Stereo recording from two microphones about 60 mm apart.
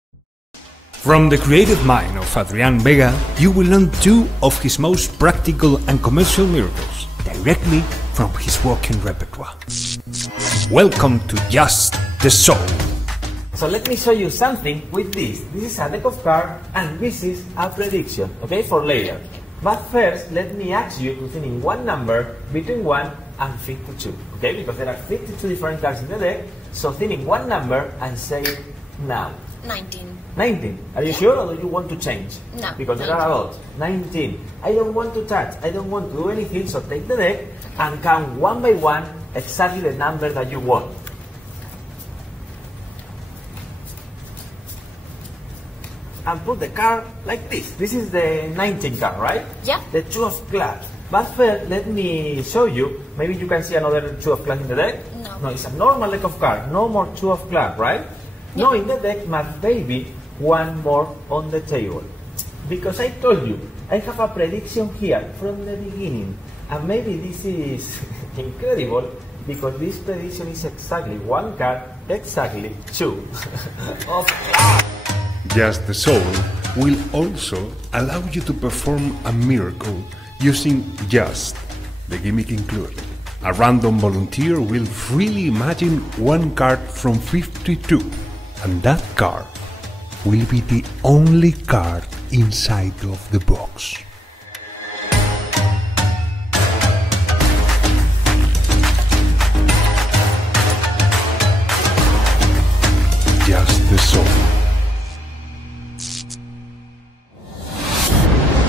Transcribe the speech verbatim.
From the creative mind of Adrián Vega, you will learn two of his most practical and commercial miracles, directly from his working repertoire. Welcome to Just the Soul. So let me show you something with this. This is a deck of cards and this is a prediction, okay, for later. But first, let me ask you to think in one number between one and fifty-two, okay, because there are fifty-two different cards in the deck, so think in one number and say it now. nineteen. nineteen. Are you sure, or do you want to change? No. Because there are a lot. nineteen. I don't want to touch. I don't want to do anything, so take the deck and count one by one exactly the number that you want. And put the card like this. This is the nineteen card, right? Yeah. The two of clubs. But first, let me show you. Maybe you can see another two of clubs in the deck? No. No, it's a normal deck of cards. No more two of clubs, right? Yeah. No, in the deck must be one more on the table. Because I told you, I have a prediction here from the beginning. And maybe this is incredible, because this prediction is exactly one card, exactly two of clubs. Just the Soul will also allow you to perform a miracle using just the gimmick included. A random volunteer will freely imagine one card from fifty-two, and that card will be the only card inside of the box. Just the Soul.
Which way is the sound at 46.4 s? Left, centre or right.
Left.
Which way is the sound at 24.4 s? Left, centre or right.
Left.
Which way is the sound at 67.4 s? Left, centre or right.
Left.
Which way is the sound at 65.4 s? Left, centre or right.
Centre.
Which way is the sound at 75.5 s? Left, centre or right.
Centre.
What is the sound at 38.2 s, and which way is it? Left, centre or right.
Speech, centre.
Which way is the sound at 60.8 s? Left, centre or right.
Left.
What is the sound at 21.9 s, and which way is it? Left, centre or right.
Speech, centre.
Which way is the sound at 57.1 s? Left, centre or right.
Left.